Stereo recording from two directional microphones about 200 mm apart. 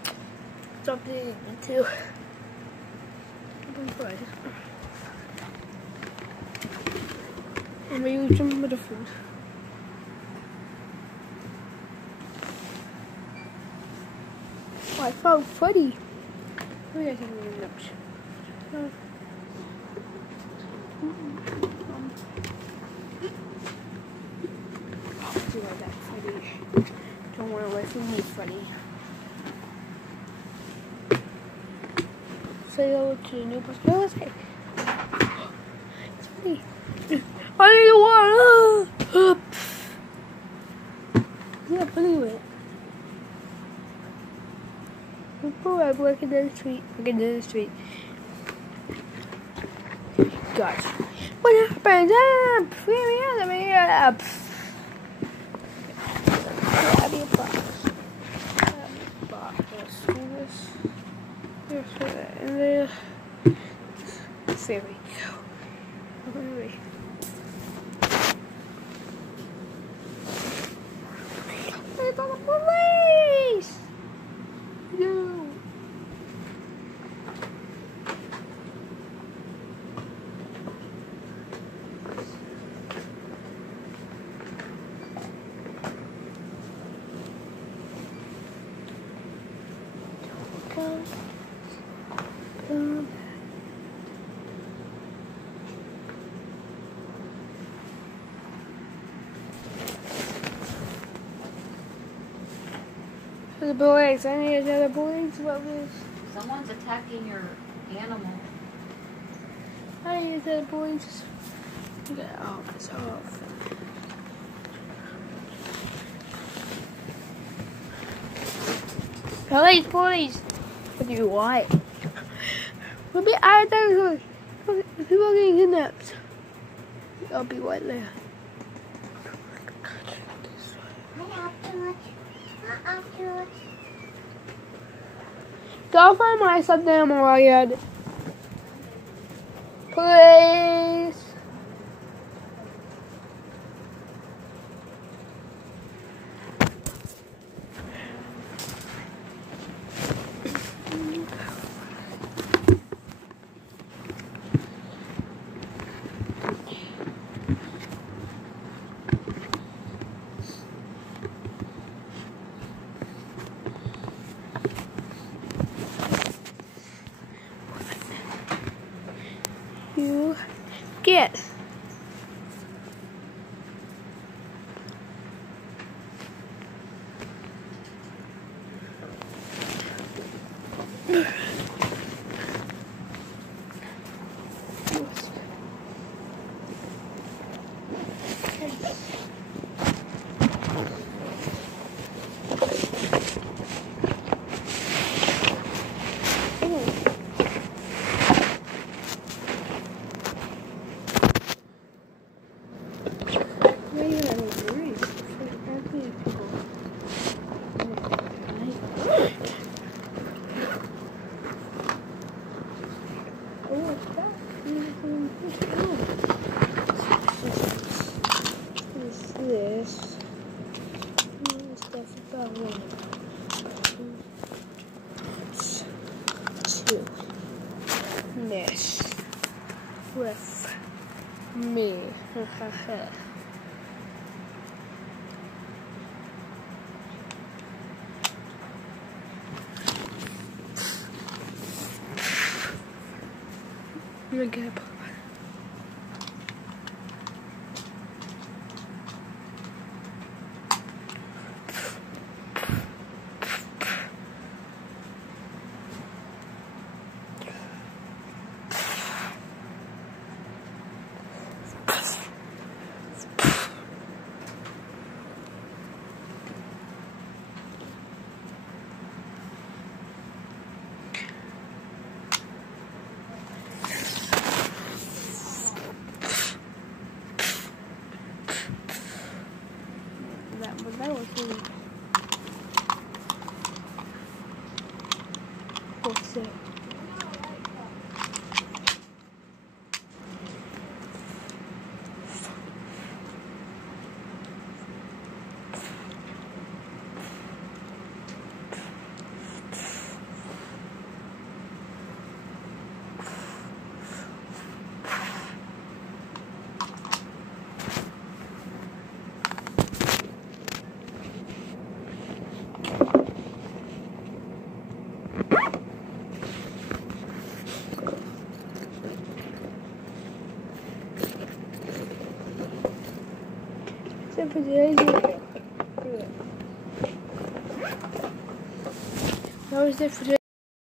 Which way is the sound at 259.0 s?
5° left (ahead or behind).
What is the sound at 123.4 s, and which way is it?
Speech, 5° left (ahead or behind).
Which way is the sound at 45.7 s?
5° left (ahead or behind).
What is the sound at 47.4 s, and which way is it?
Speech, 5° left (ahead or behind).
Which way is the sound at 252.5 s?
5° left (ahead or behind).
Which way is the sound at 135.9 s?
Centre (ahead or behind).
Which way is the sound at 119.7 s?
Centre (ahead or behind).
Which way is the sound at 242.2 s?
Centre (ahead or behind).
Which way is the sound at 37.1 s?
10° left (ahead or behind).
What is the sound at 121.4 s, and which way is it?
Speech, 10° left (ahead or behind).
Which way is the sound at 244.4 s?
Centre (ahead or behind).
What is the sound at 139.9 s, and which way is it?
Child singing, 15° left (ahead or behind).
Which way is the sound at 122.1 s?
5° left (ahead or behind).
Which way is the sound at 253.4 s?
5° left (ahead or behind).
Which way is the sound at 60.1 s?
15° left (ahead or behind).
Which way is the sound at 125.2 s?
Centre (ahead or behind).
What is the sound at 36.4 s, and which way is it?
Speech, 15° right (ahead or behind).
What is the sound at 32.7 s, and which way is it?
Speech, 10° right (ahead or behind).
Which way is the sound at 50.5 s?
10° right (ahead or behind).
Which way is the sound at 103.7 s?
Centre (ahead or behind).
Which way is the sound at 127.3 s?
5° left (ahead or behind).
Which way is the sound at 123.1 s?
20° left (ahead or behind).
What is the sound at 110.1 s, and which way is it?
Speech, 15° left (ahead or behind).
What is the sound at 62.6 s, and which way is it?
Speech, 5° left (ahead or behind).